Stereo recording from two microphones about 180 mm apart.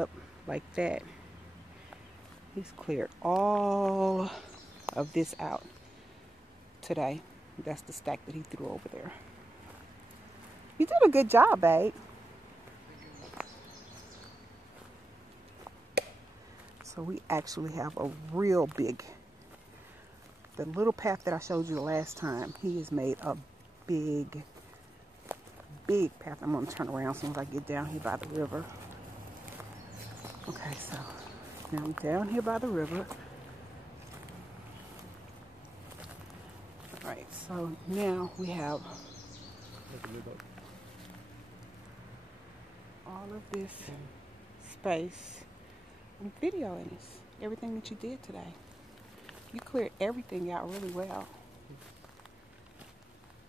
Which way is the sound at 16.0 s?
65° right (ahead or behind).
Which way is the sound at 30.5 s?
10° right (ahead or behind).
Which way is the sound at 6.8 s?
Centre (ahead or behind).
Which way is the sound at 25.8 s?
15° right (ahead or behind).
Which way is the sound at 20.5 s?
15° right (ahead or behind).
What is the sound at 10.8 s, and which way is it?
Speech, 10° right (ahead or behind).